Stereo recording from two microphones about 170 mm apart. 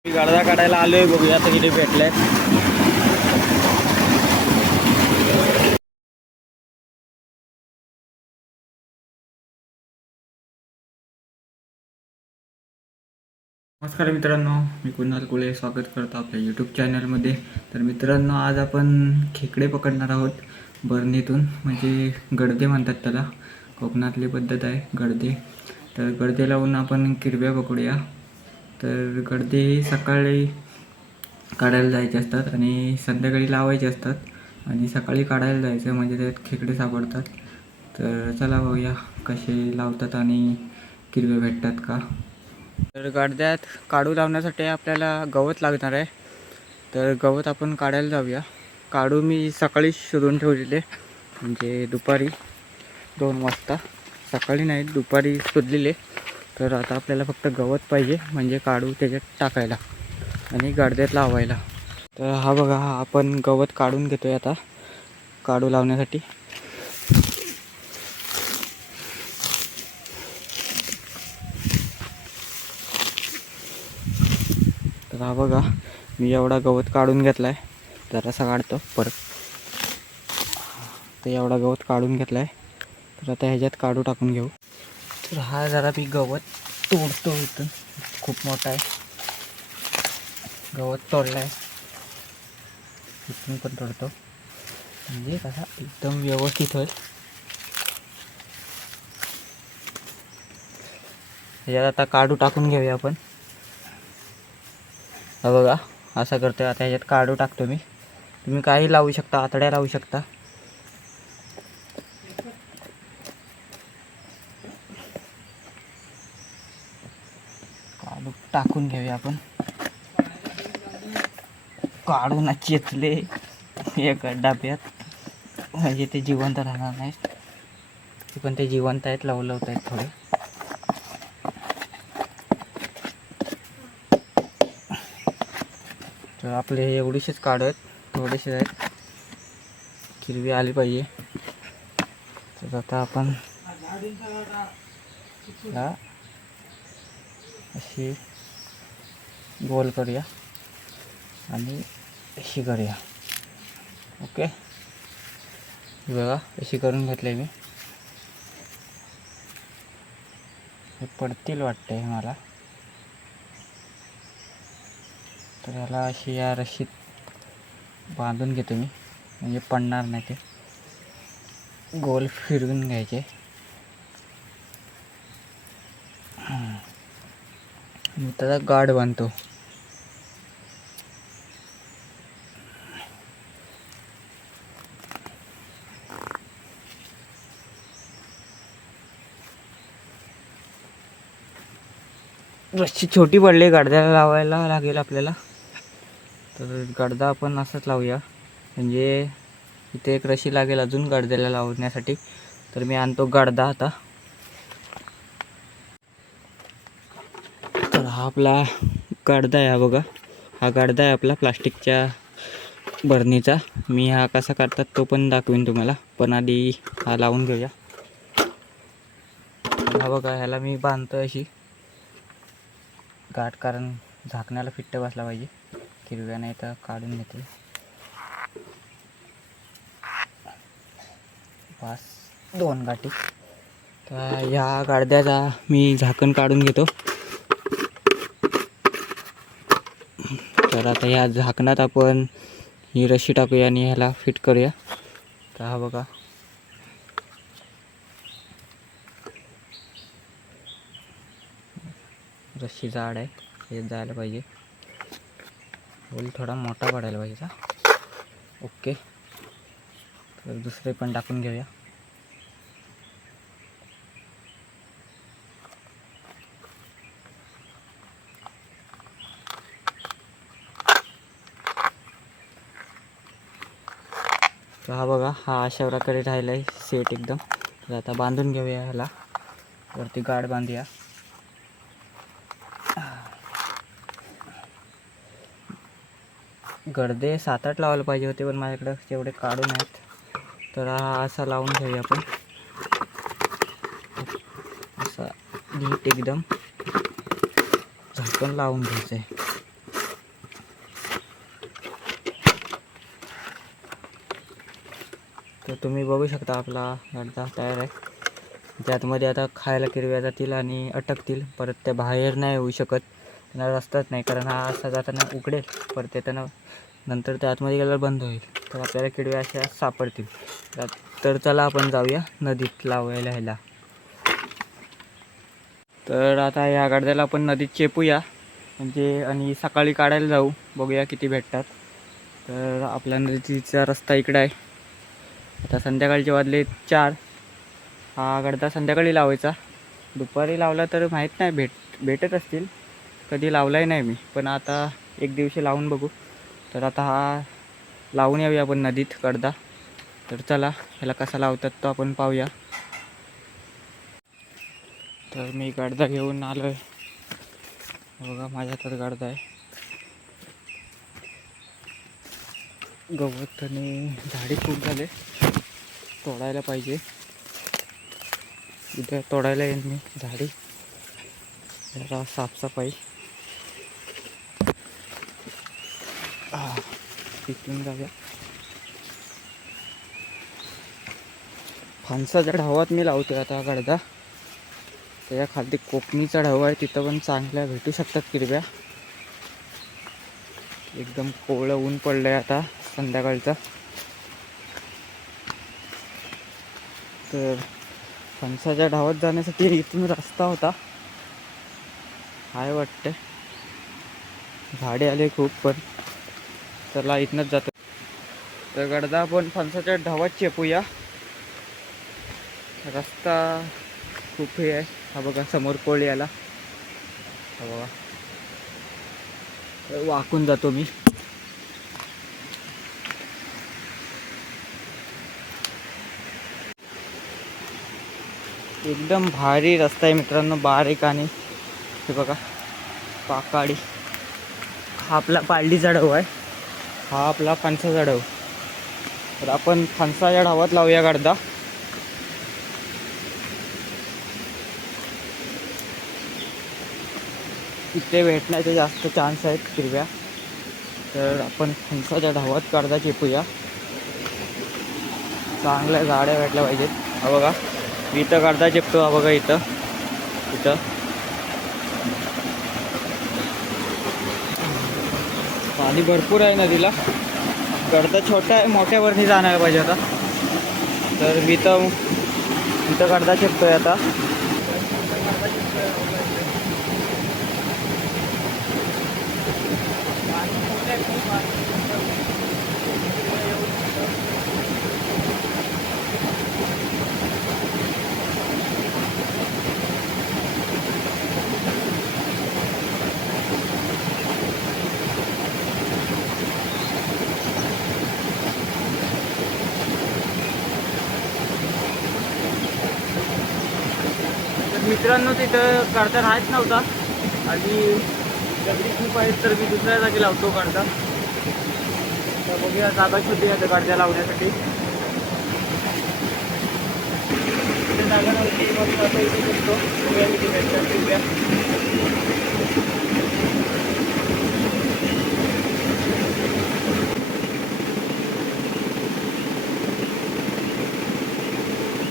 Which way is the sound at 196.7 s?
10° left (ahead or behind).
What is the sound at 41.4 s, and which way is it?
Speech, 10° right (ahead or behind).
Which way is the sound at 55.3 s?
10° left (ahead or behind).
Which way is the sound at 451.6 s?
5° left (ahead or behind).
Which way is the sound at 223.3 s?
10° left (ahead or behind).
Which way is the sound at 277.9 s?
25° left (ahead or behind).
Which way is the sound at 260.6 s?
10° left (ahead or behind).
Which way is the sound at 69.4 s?
35° left (ahead or behind).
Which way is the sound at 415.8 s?
15° left (ahead or behind).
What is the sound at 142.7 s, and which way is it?
Speech, 15° left (ahead or behind).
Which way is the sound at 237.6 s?
Centre (ahead or behind).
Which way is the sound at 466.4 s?
30° left (ahead or behind).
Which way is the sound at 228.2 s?
10° right (ahead or behind).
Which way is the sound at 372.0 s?
Centre (ahead or behind).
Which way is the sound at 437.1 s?
Centre (ahead or behind).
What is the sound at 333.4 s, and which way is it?
Speech, 15° left (ahead or behind).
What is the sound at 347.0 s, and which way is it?
Speech, 5° right (ahead or behind).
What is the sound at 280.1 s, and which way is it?
Speech, 10° left (ahead or behind).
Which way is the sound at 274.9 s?
20° left (ahead or behind).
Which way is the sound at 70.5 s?
50° left (ahead or behind).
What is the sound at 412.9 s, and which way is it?
Speech, 10° right (ahead or behind).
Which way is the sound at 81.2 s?
5° left (ahead or behind).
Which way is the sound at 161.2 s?
Centre (ahead or behind).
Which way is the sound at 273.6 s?
10° right (ahead or behind).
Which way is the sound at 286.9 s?
10° left (ahead or behind).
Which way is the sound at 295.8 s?
5° right (ahead or behind).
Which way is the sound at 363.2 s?
10° left (ahead or behind).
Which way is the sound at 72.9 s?
35° left (ahead or behind).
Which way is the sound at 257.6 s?
15° right (ahead or behind).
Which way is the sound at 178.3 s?
5° left (ahead or behind).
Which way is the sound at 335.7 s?
15° left (ahead or behind).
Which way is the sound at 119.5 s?
15° right (ahead or behind).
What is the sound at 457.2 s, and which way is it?
Speech, 5° left (ahead or behind).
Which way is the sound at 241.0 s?
35° left (ahead or behind).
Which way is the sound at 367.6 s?
20° left (ahead or behind).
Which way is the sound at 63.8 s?
Centre (ahead or behind).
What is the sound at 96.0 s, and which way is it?
Speech, 20° left (ahead or behind).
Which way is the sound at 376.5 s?
5° right (ahead or behind).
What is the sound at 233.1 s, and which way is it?
Speech, 15° right (ahead or behind).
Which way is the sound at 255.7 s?
15° right (ahead or behind).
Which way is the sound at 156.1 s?
5° left (ahead or behind).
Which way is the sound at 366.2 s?
10° left (ahead or behind).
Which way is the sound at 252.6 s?
Centre (ahead or behind).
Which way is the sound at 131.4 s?
15° right (ahead or behind).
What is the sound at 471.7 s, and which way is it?
Speech, centre (ahead or behind).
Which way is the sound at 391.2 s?
Centre (ahead or behind).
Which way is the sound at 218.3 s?
25° right (ahead or behind).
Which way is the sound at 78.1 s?
15° right (ahead or behind).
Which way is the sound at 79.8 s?
25° left (ahead or behind).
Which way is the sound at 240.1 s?
35° left (ahead or behind).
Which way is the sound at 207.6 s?
15° left (ahead or behind).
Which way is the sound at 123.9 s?
5° left (ahead or behind).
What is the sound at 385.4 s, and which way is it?
Speech, 20° left (ahead or behind).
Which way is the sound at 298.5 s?
20° left (ahead or behind).